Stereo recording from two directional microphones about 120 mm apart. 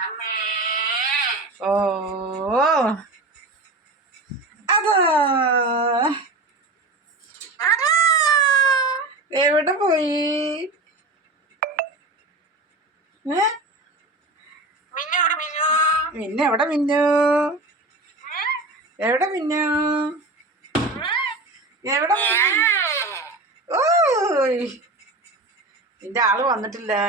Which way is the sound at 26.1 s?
25° right (ahead or behind).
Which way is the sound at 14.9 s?
90° left.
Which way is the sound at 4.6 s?
45° right (ahead or behind).